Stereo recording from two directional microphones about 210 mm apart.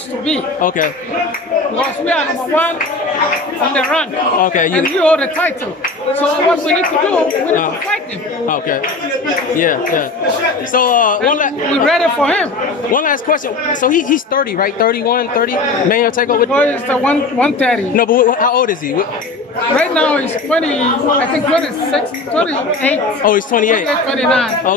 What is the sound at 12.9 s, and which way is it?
Speech, 40° left (ahead or behind).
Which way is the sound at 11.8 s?
Centre (ahead or behind).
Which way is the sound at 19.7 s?
5° left (ahead or behind).